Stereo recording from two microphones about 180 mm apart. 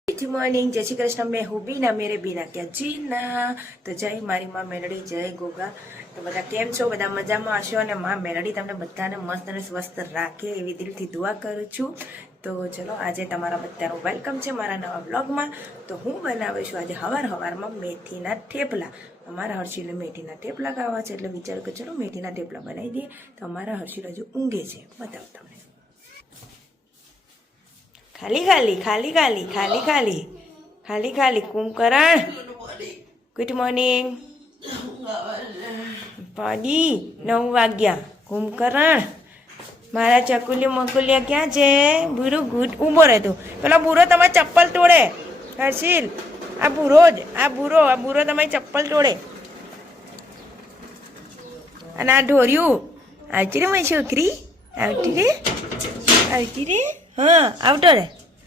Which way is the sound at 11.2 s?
5° right (ahead or behind).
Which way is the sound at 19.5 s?
10° right (ahead or behind).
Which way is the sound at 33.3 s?
5° right (ahead or behind).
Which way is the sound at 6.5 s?
15° right (ahead or behind).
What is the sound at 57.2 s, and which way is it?
Speech, 35° right (ahead or behind).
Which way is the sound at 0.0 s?
15° right (ahead or behind).